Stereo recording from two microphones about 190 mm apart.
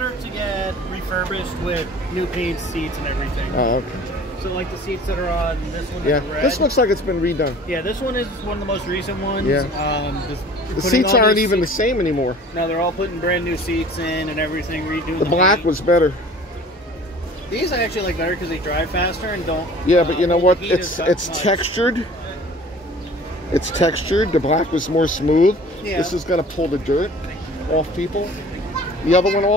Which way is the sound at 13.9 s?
60° left (ahead or behind).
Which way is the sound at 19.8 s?
40° left (ahead or behind).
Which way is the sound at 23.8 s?
25° left (ahead or behind).